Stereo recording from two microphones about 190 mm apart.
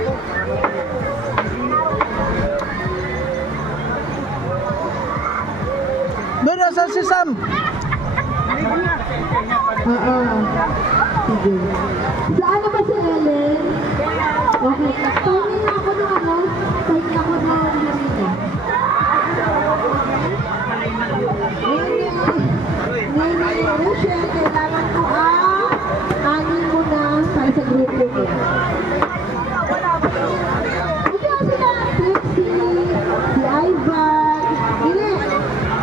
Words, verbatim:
Doon nasa si Sam. Oo. Sige. Saan na ba si Ellen? Okay. Tawin na ako ng ano? Tawin na ako ng marina. Ngayon na Rochelle, kailangan ko ang angin mo na para sa grupo ko. Ito sila, Pixie, si Ivan.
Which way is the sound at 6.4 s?
35° left (ahead or behind).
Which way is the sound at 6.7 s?
20° left (ahead or behind).